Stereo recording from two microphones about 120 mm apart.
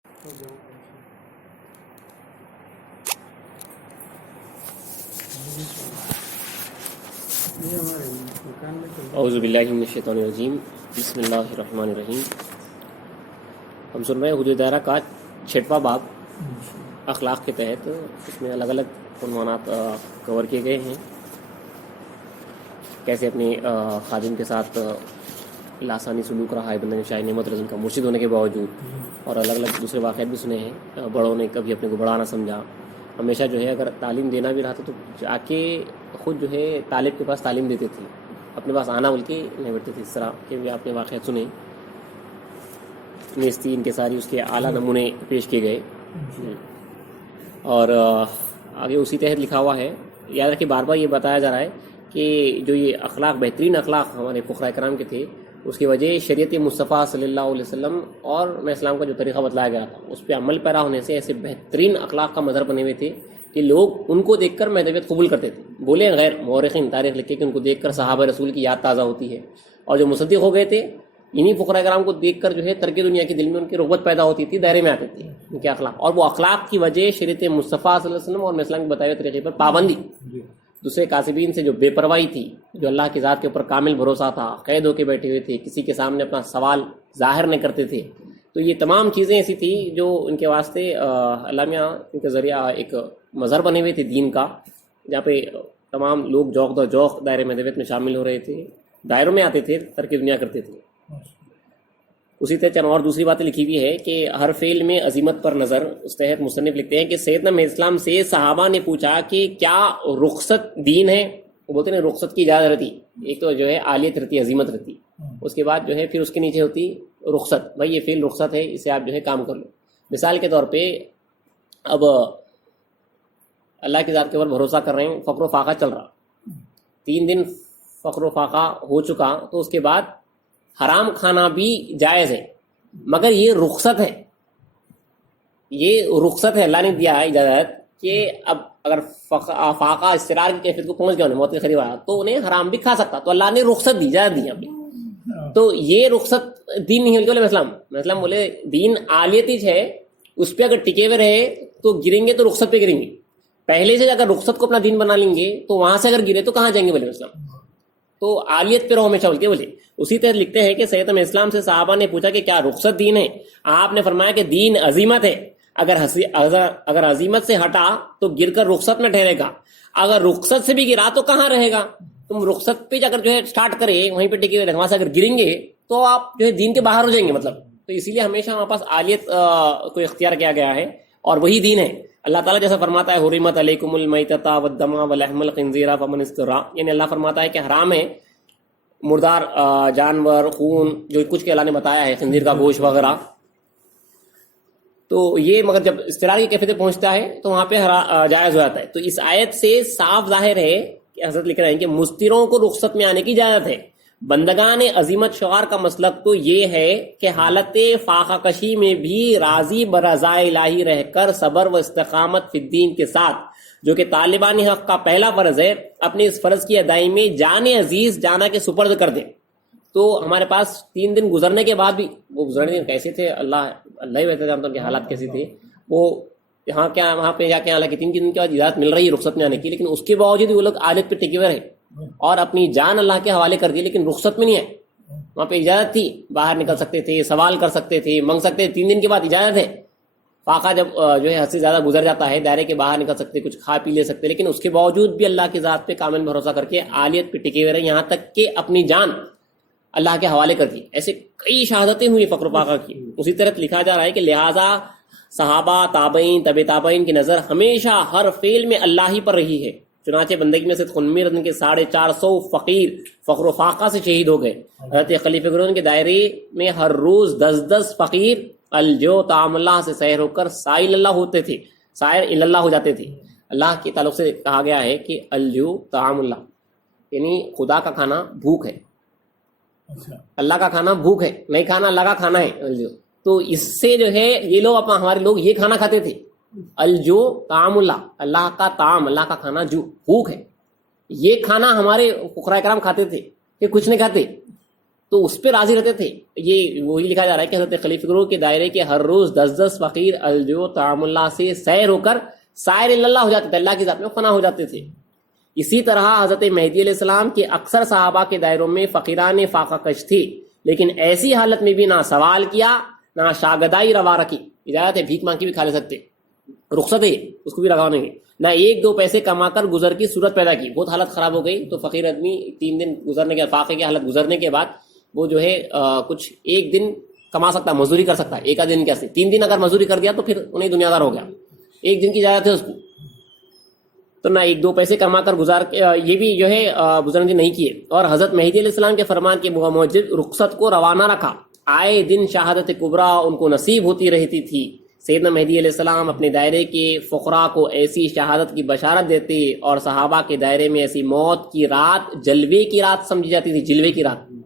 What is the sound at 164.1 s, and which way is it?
Speech, 50° right (ahead or behind).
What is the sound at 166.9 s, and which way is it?
Speech, 55° right (ahead or behind).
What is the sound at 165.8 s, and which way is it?
Speech, 55° right (ahead or behind).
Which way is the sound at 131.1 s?
35° right (ahead or behind).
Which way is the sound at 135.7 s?
35° right (ahead or behind).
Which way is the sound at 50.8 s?
35° right (ahead or behind).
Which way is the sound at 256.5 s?
50° right (ahead or behind).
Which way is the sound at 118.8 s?
40° right (ahead or behind).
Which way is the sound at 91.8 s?
35° right (ahead or behind).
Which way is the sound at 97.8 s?
55° right (ahead or behind).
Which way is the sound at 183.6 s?
35° right (ahead or behind).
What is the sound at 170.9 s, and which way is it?
Speech, 65° right (ahead or behind).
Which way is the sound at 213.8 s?
45° right (ahead or behind).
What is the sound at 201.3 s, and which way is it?
A woman's voice, 60° right (ahead or behind).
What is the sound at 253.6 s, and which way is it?
Speech, 50° right (ahead or behind).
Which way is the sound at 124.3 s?
45° right (ahead or behind).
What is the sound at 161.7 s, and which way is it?
Speech, 55° right (ahead or behind).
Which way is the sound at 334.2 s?
30° right (ahead or behind).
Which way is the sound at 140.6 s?
30° right (ahead or behind).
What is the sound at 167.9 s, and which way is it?
Speech, 35° right (ahead or behind).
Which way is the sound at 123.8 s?
40° right (ahead or behind).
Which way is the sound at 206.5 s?
50° right (ahead or behind).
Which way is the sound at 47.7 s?
50° right (ahead or behind).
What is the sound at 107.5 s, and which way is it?
Speech, 30° right (ahead or behind).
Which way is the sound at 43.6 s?
25° right (ahead or behind).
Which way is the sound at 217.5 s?
50° right (ahead or behind).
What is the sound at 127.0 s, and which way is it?
Speech, 35° right (ahead or behind).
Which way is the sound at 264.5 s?
35° right (ahead or behind).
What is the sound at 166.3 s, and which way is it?
Speech, 45° right (ahead or behind).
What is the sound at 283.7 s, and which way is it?
A woman's voice, 50° right (ahead or behind).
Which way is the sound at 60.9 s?
30° right (ahead or behind).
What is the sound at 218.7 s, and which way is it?
Speech, 60° right (ahead or behind).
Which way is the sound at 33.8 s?
30° right (ahead or behind).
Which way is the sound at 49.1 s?
40° right (ahead or behind).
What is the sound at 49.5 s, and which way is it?
Speech, 55° right (ahead or behind).